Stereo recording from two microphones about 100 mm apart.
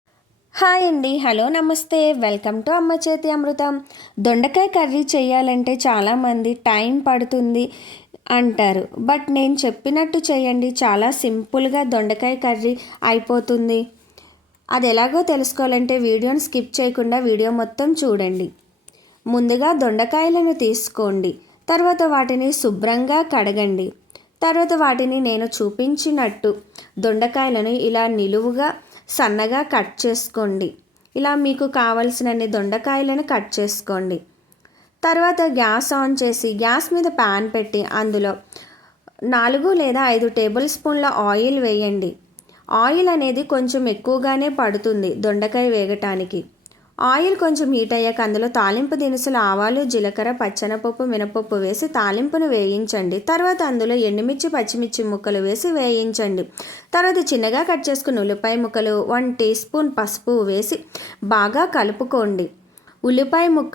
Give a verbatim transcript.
Hi అండి, hello, నమస్తే. Welcome to అమ్మ చేతి అమృతం. దొండకాయ కర్రీ చేయాలంటే చాలామంది టైం పడుతుంది అంటారు. బట్ నేను చెప్పినట్టు చేయండి, చాలా సింపుల్గా దొండకాయ కర్రీ అయిపోతుంది. అది ఎలాగో తెలుసుకోవాలంటే వీడియోని స్కిప్ చేయకుండా వీడియో మొత్తం చూడండి. ముందుగా దొండకాయలను తీసుకోండి. తర్వాత వాటిని శుభ్రంగా కడగండి. తర్వాత వాటిని నేను చూపించినట్టు దొండకాయలను ఇలా నిలువుగా సన్నగా కట్ చేసుకోండి. ఇలా మీకు కావలసినన్ని దొండకాయలను కట్ చేసుకోండి. తర్వాత గ్యాస్ ఆన్ చేసి గ్యాస్ మీద ప్యాన్ పెట్టి అందులో నాలుగు లేదా ఐదు టేబుల్ స్పూన్ల ఆయిల్ వేయండి. ఆయిల్ అనేది కొంచెం ఎక్కువగానే పడుతుంది దొండకాయ వేగటానికి. ఆయిల్ కొంచెం హీట్ అయ్యాక అందులో తాలింపు దినుసులు ఆవాలు, జీలకర్ర, పచ్చెనపప్పు, మినపప్పు వేసి తాలింపును వేయించండి. తర్వాత అందులో ఎండుమిర్చి, పచ్చిమిర్చి ముక్కలు వేసి వేయించండి. తర్వాత చిన్నగా కట్ చేసుకున్న ఉల్లిపాయ ముక్కలు, వన్ టీ స్పూన్ పసుపు వేసి బాగా కలుపుకోండి. ఉల్లిపాయ ముక్క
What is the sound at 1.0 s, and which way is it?
A woman's voice, 55° left (ahead or behind).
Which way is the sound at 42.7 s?
35° left (ahead or behind).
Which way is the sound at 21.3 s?
35° left (ahead or behind).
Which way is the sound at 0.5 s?
35° left (ahead or behind).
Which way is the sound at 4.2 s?
50° left (ahead or behind).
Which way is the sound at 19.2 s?
30° left (ahead or behind).